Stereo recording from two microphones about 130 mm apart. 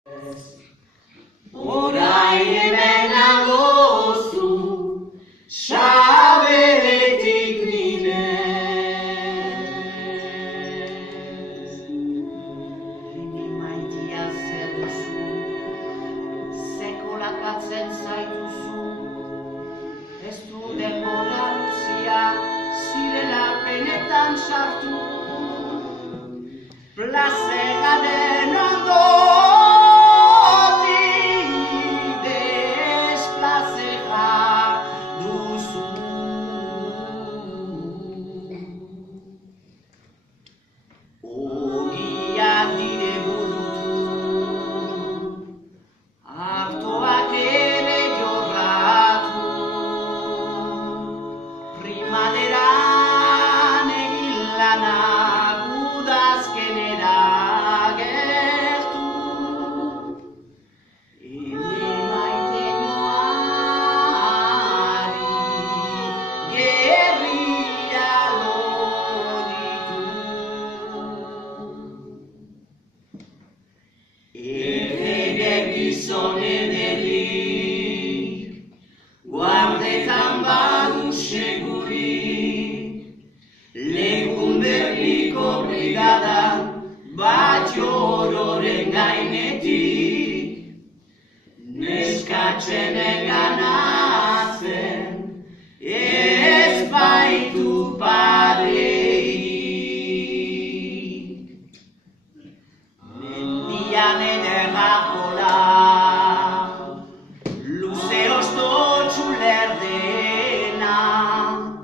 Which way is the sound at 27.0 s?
15° left (ahead or behind).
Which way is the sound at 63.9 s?
10° right (ahead or behind).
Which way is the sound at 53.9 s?
10° left (ahead or behind).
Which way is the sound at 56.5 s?
15° left (ahead or behind).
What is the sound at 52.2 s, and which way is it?
A capella, 15° left (ahead or behind).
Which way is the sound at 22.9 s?
15° left (ahead or behind).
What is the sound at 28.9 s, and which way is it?
Singing, 15° left (ahead or behind).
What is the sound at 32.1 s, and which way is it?
A capella, 15° left (ahead or behind).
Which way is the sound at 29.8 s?
15° left (ahead or behind).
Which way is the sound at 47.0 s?
10° left (ahead or behind).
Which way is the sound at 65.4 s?
20° left (ahead or behind).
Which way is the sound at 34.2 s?
15° left (ahead or behind).